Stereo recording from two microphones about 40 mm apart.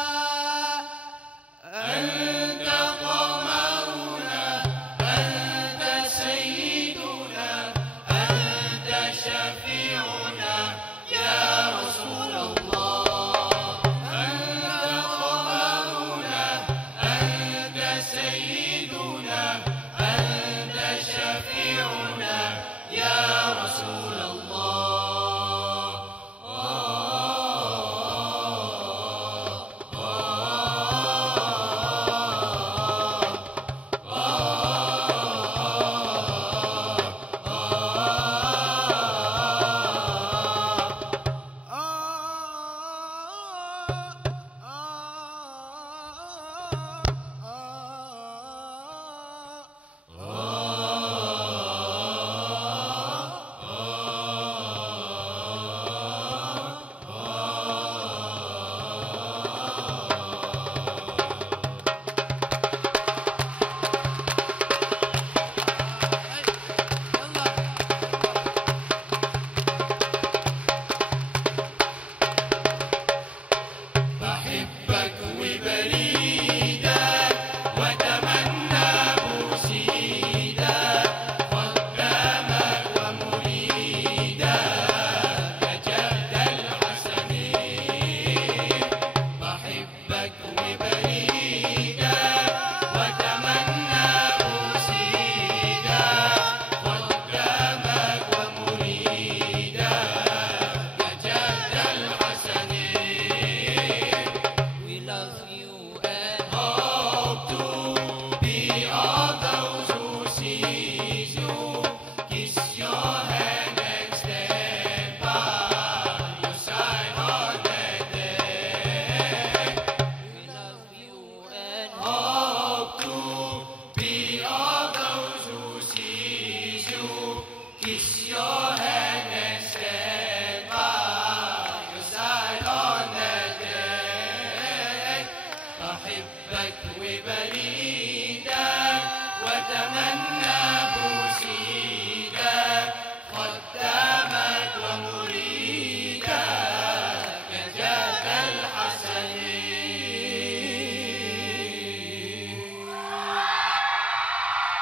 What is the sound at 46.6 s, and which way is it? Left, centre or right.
Music, right.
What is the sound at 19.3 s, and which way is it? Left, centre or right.
Chant, right.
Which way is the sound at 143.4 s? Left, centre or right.
Right.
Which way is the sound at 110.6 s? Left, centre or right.
Right.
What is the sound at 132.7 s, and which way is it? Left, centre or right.
Chant, right.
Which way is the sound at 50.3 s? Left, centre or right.
Right.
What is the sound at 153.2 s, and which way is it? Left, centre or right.
Music, right.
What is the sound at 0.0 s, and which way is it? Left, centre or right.
Chant, right.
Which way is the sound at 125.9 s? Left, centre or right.
Right.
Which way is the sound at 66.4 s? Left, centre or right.
Right.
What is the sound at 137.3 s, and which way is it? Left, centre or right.
Chant, right.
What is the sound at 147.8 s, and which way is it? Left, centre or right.
Chant, right.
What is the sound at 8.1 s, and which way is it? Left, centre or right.
Music, right.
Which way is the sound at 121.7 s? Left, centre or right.
Right.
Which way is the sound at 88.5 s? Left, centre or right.
Right.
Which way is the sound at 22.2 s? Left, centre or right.
Right.